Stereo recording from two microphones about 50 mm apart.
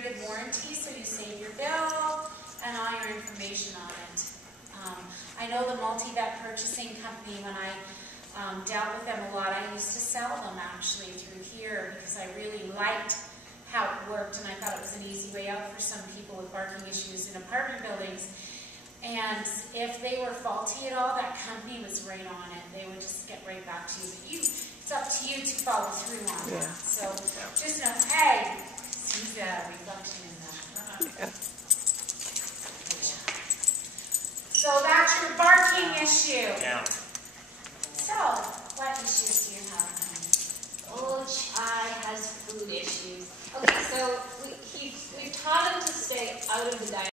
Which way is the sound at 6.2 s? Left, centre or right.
Right.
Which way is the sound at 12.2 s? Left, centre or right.
Right.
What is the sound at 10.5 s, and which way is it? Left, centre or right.
A woman's voice, right.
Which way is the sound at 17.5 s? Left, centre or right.
Right.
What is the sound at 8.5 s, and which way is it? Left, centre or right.
A woman's voice, right.